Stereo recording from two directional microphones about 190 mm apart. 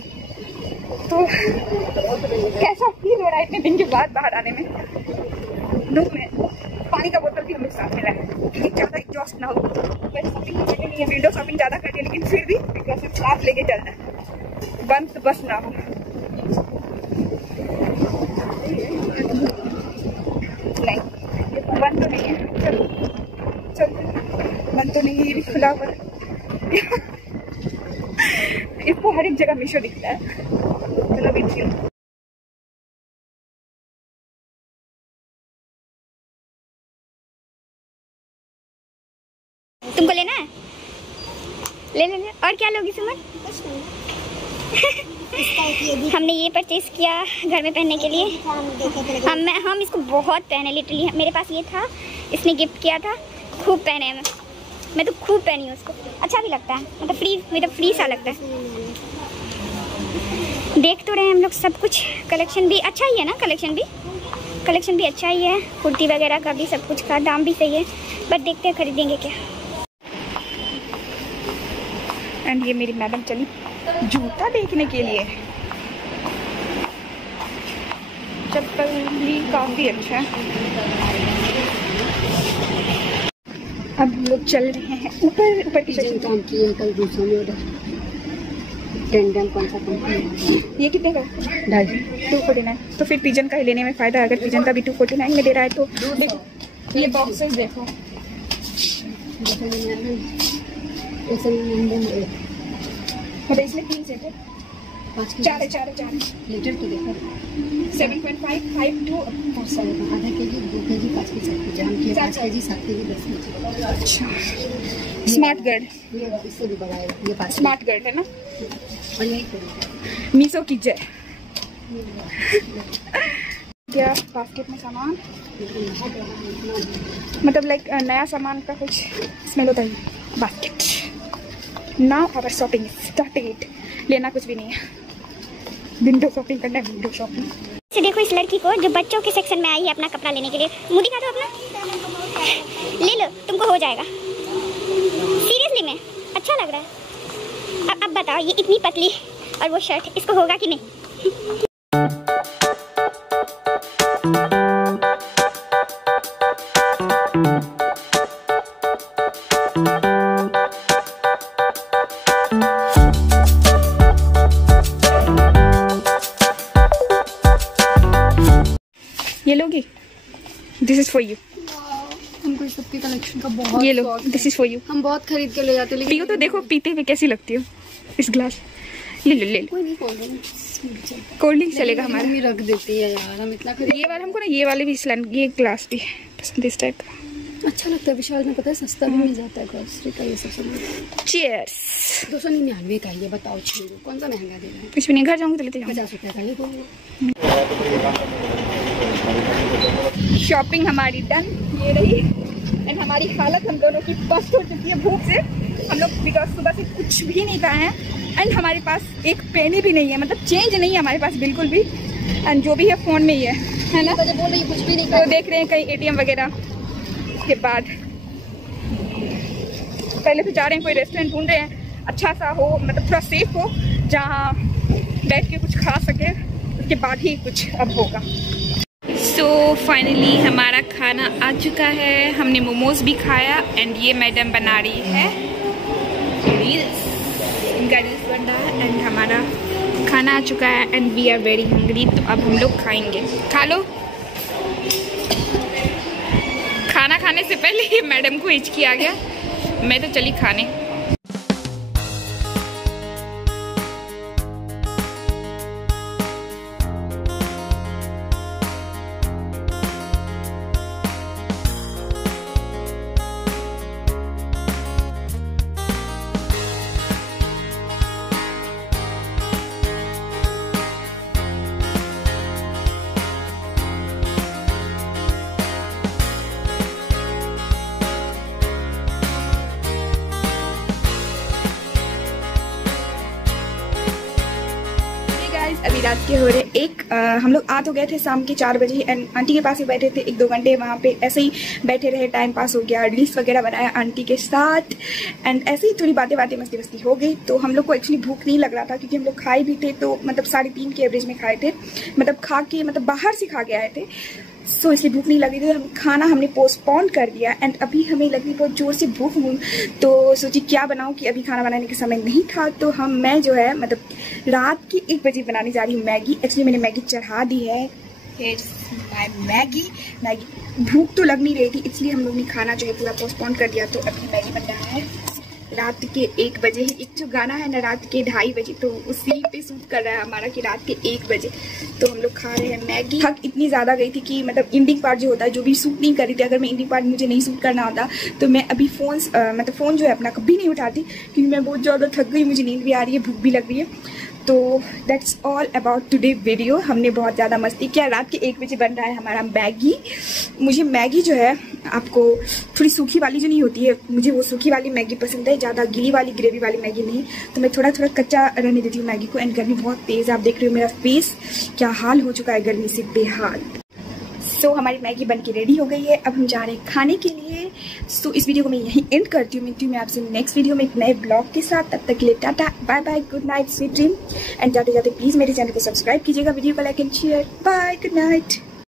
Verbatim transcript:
तो कैसा फील हो रहा है इतने दिन के बाद बाहर आने में। धूप में पानी का बोतल भी हम लोग साथ में लाए कि ज़्यादा एग्जॉस्ट ना हो। वैसे शॉपिंग नहीं है, विंडो शॉपिंग ज़्यादा कर रही है, लेकिन फिर भी प्रिकॉशन साथ लेके चलना है, बंद बस ना हो। नहीं ये बंद तो नहीं है, चलो चलो बंद तो नहीं है, ये भी खुला हुआ है। इसको हर एक जगह मीशो दिखता है। चलो देखिए तुमको लेना है, ले ले ले। और क्या लोगी सुमन? कुछ नहीं। हमने ये परचेज किया घर में पहनने के लिए। हम हम इसको बहुत पहने, लिटरली मेरे पास ये था, इसने गिफ्ट किया था, खूब पहने हैं। मैं तो खूब पहनी हूँ उसको, अच्छा भी लगता है, मतलब फ्री मतलब फ्री सा लगता है। देख तो रहे हैं हम लोग सब कुछ, कलेक्शन भी अच्छा ही है ना, कलेक्शन भी कलेक्शन भी अच्छा ही है, कुर्ती वगैरह का भी, सब कुछ का दाम भी सही है, बट देखते हैं खरीदेंगे क्या। एंड ये मेरी मैडम चली जूता देखने के लिए। चप्पल भी काफ़ी अच्छा है। अब हम लोग चल रहे हैं ऊपर ऊपर की तरफ। काम किए कल दूसरा में ऑर्डर टेंडन कौन सा कंपनी, ये कितने का? ढाई टू फोर्टी नाइन। तो फिर पिजन का ही लेने में फ़ायदा है, अगर पिजन का भी टू फोर्टी नाइन में दे रहा है तो। देखो ये बॉक्सेस देखो, मतलब इसमें तीन सेट है, चार है चार है चार लीटर तो देखो seven point five five to बहुत सारे आधा के जी दो के जी पाँच के जी के जी पाँच के जी सात के जी दस के जी। अच्छा स्मार्ट गार्ड, ये इससे भी बड़ा है, ये पास स्मार्ट गार्ड है ना। और यही मीशो की जय। क्या बास्केट में सामान, मतलब लाइक नया सामान का कुछ स्मेल होता है। Basket now our shopping started. लेना कुछ भी नहीं है, विंडो शॉपिंग करना है, विंडो शॉपिंग। से देखो इस लड़की को जो बच्चों के सेक्शन में आई है अपना कपड़ा लेने के लिए। मुंह दिखा दो अपना, ले लो तुमको हो जाएगा। सीरियसली में अच्छा लग रहा है। अब अब बताओ ये इतनी पतली और वो शर्ट, इसको होगा कि नहीं? ये लोगी, दिस इज फॉर यू। हमको इस सबके कलेक्शन का बहुत, ये लो दिस इज फॉर यू। हम बहुत खरीद के ले जाते हैं, लेकिन तो देखो पीते हुए कैसी लगती हो इस ग्लास। ले लो ले लो, कोई नहीं, कोल्ड ड्रिंक चलेगा हमारा। मम्मी रख देती है यार, हम इतना खरीद। ये वाला हमको ना, ये वाले भी स्लैंड, ये ग्लास भी पसंद है, इस टाइप का अच्छा लगता है। विशाल में पता है सस्ता भी मिल जाता है ग्रोसरी का ये सब सामान। चीयर्स। दो सौ निन्यानवे का ये बताओ, कौन सा महंगा है? कुछ भी नहीं, घर जाऊंगी तो लेते जाऊंगी। पचास रुपये का लिखो। शॉपिंग हमारी डन, ये रही। एंड हमारी हालत हम दोनों की बस्ट हो चुकी है भूख से। हम लोग बिकॉज सुबह से कुछ भी नहीं खाए हैं एंड हमारे पास एक पेनी भी नहीं है, मतलब चेंज नहीं है हमारे पास बिल्कुल भी। एंड जो भी है फ़ोन में ही है, है ना? तो बोल रही कुछ भी नहीं, तो देख रहे हैं कहीं एटीएम वगैरह। के बाद पहले तो जा रहे हैं, कोई रेस्टोरेंट ढूंढ रहे हैं अच्छा सा हो, मतलब थोड़ा सेफ हो, जहाँ बैठ के कुछ खा सके, उसके बाद ही कुछ अब होगा। सो so, फाइनली हमारा खाना आ चुका है। हमने मोमोज भी खाया एंड ये मैडम बना रही है रील्स, इनका रील्स बन रहा है एंड हमारा खाना आ चुका है and we are very hungry. तो अब हम लोग खाएंगे। खा लो। खाना खाने से पहले ही मैडम को हिचकी आ गया, मैं तो चली खाने। अभी रात के हो रहे एक आ, हम लोग आ तो गए थे शाम के चार बजे एंड आंटी के पास ही बैठे थे एक दो घंटे, वहाँ पे ऐसे ही बैठे रहे, टाइम पास हो गया, रील्स वगैरह बनाया आंटी के साथ एंड ऐसे ही थोड़ी बातें बातें मस्ती मस्ती हो गई। तो हम लोग को एक्चुअली भूख नहीं लग रहा था क्योंकि हम लोग खाए भी थे, तो मतलब साढ़े तीन के एवरेज में खाए थे, मतलब खा के मतलब बाहर से खा के आए थे, सो so, इसलिए भूख नहीं लगी थी। हम खाना हमने पोस्टपोन कर दिया एंड अभी हमें लगी बहुत जोर से भूख हूँ, तो सोची क्या बनाऊँ कि अभी खाना बनाने का समय नहीं था। तो हम मैं जो है मतलब रात की एक बजे बनाने जा रही हूँ मैगी। एक्चुअली मैंने मैगी चढ़ा दी है, मैगी मैगी भूख तो लग नहीं रही थी, इसलिए हम लोग ने खाना जो है पूरा पोस्टपोन कर दिया। तो अभी मैगी बन रहा है रात के एक बजे। एक जो गाना है ना रात के ढाई बजे, तो उसी पे सूट कर रहा है हमारा कि रात के एक बजे तो हम लोग खा रहे हैं मैगी। थक इतनी ज़्यादा गई थी कि मतलब एंडिंग पार्ट जो होता है जो भी सूट नहीं कर रही थी, अगर मैं एंडिंग पार्ट मुझे नहीं सूट करना होता तो मैं अभी फ़ोन मतलब फ़ोन जो है अपना कभी नहीं उठाती, क्योंकि मैं बहुत ज़्यादा थक गई, मुझे नींद भी आ रही है, भूख भी लग रही है। तो that's all about today video. हमने बहुत ज़्यादा मस्ती किया। रात के एक बजे बन रहा है हमारा मैगी। मुझे मैगी जो है आपको थोड़ी सूखी वाली जो नहीं होती है, मुझे वो सूखी वाली मैगी पसंद है, ज़्यादा गीली वाली ग्रेवी वाली मैगी नहीं। तो मैं थोड़ा थोड़ा कच्चा रहने देती हूँ मैगी को। एंड गर्मी बहुत तेज़ है, आप देख रहे हो मेरा फेस क्या हाल हो चुका है गर्मी से बेहाल। सो so, हमारी मैगी बन के रेडी हो गई है, अब हम जा रहे हैं खाने के लिए। सो so, इस वीडियो को मैं यहीं एंड करती हूँ। मिलती हूँ मैं आपसे नेक्स्ट वीडियो में एक नए ब्लॉग के साथ। तब तक के लिए tata bye bye, good night, sweet dream. And जाते जाते प्लीज़ मेरे चैनल को सब्सक्राइब कीजिएगा, वीडियो को like and share. Bye, good night.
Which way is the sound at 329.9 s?
5° right (ahead or behind).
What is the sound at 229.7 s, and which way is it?
A woman's voice, centre (ahead or behind).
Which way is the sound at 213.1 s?
5° right (ahead or behind).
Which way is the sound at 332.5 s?
Centre (ahead or behind).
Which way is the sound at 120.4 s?
10° right (ahead or behind).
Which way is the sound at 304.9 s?
10° left (ahead or behind).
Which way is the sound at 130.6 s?
Centre (ahead or behind).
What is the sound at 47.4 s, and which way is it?
A woman's voice, centre (ahead or behind).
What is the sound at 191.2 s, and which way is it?
Speech, 5° left (ahead or behind).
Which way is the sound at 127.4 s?
10° right (ahead or behind).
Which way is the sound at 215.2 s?
5° right (ahead or behind).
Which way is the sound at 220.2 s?
Centre (ahead or behind).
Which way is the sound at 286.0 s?
Centre (ahead or behind).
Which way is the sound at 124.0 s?
15° right (ahead or behind).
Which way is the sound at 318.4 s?
50° left (ahead or behind).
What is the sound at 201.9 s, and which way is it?
Speech, 30° right (ahead or behind).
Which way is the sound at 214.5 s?
20° left (ahead or behind).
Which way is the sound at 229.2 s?
Centre (ahead or behind).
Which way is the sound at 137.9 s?
5° left (ahead or behind).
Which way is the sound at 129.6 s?
15° right (ahead or behind).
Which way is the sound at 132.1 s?
5° right (ahead or behind).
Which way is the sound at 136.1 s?
10° right (ahead or behind).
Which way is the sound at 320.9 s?
Centre (ahead or behind).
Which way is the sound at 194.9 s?
Centre (ahead or behind).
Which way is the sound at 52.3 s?
Centre (ahead or behind).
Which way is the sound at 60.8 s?
10° left (ahead or behind).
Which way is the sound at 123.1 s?
5° left (ahead or behind).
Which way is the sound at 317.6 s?
30° left (ahead or behind).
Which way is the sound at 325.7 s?
10° right (ahead or behind).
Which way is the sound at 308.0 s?
10° left (ahead or behind).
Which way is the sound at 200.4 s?
5° right (ahead or behind).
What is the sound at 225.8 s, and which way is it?
A woman's voice, 5° right (ahead or behind).